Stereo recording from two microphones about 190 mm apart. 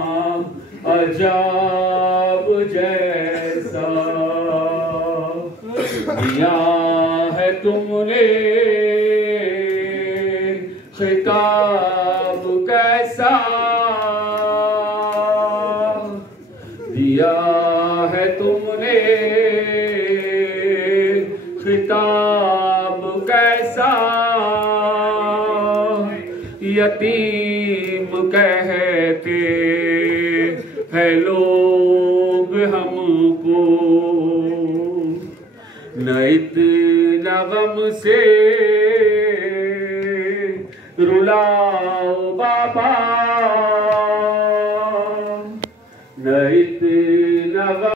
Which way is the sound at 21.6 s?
10° left (ahead or behind).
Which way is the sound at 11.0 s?
20° left (ahead or behind).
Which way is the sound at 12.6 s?
20° left (ahead or behind).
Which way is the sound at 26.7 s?
5° right (ahead or behind).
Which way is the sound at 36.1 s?
20° right (ahead or behind).